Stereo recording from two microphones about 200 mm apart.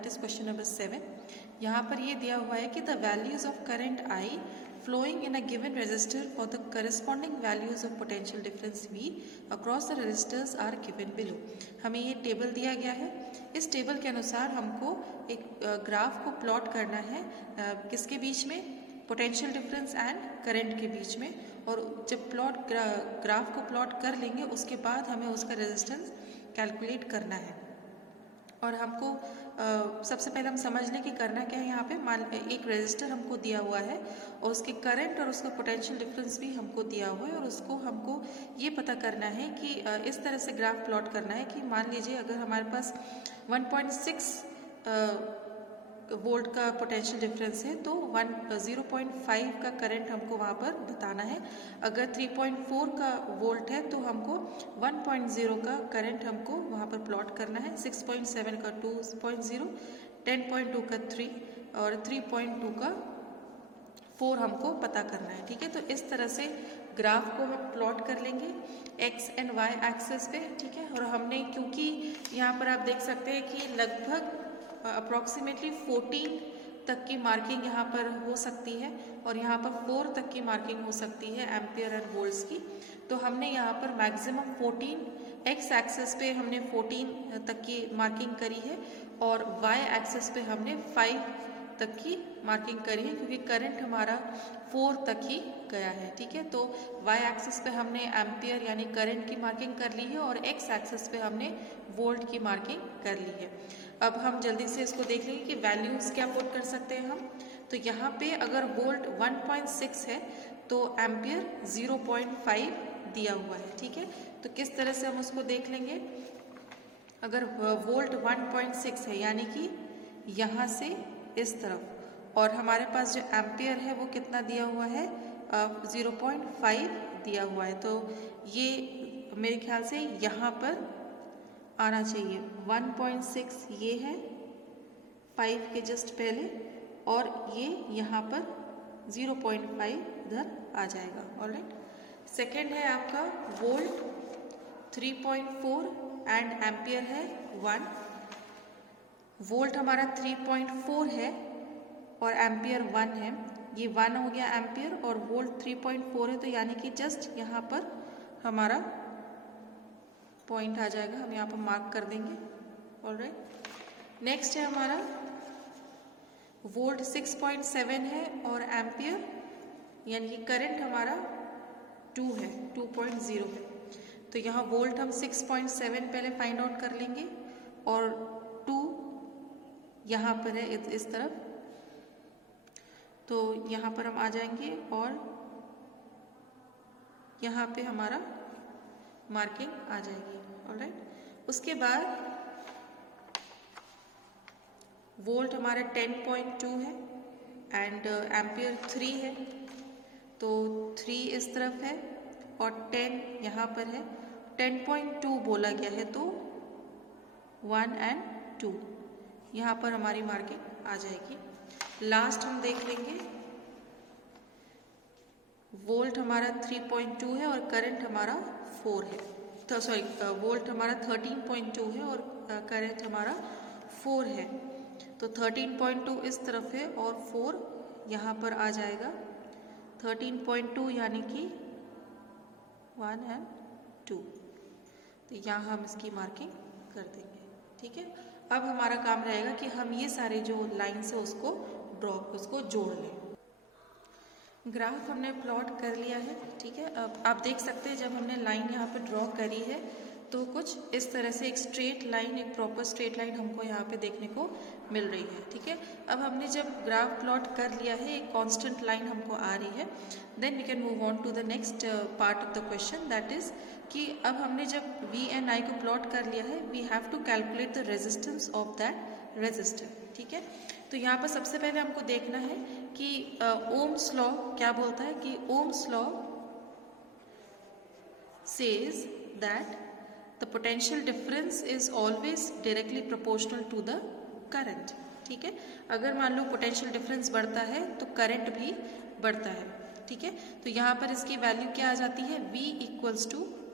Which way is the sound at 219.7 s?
50° right (ahead or behind).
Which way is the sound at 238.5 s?
50° right (ahead or behind).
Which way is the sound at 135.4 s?
45° right (ahead or behind).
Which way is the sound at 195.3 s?
50° right (ahead or behind).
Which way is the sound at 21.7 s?
50° right (ahead or behind).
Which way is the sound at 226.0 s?
55° right (ahead or behind).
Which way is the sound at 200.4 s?
50° right (ahead or behind).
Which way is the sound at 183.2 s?
50° right (ahead or behind).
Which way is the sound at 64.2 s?
50° right (ahead or behind).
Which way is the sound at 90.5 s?
50° right (ahead or behind).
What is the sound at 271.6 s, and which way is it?
A woman's voice, 55° right (ahead or behind).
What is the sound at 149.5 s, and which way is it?
A woman's voice, 50° right (ahead or behind).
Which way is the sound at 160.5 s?
50° right (ahead or behind).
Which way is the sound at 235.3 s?
55° right (ahead or behind).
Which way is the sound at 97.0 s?
50° right (ahead or behind).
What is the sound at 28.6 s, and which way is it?
A woman's voice, 50° right (ahead or behind).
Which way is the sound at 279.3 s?
55° right (ahead or behind).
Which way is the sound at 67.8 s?
50° right (ahead or behind).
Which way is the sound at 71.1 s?
45° right (ahead or behind).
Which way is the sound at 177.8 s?
50° right (ahead or behind).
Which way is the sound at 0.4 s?
40° right (ahead or behind).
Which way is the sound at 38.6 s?
50° right (ahead or behind).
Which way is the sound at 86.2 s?
50° right (ahead or behind).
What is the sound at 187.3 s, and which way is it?
A woman's voice, 50° right (ahead or behind).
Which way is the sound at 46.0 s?
50° right (ahead or behind).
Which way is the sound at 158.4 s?
55° right (ahead or behind).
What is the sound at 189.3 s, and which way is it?
A woman's voice, 50° right (ahead or behind).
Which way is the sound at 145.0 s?
50° right (ahead or behind).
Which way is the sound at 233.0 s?
55° right (ahead or behind).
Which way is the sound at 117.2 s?
50° right (ahead or behind).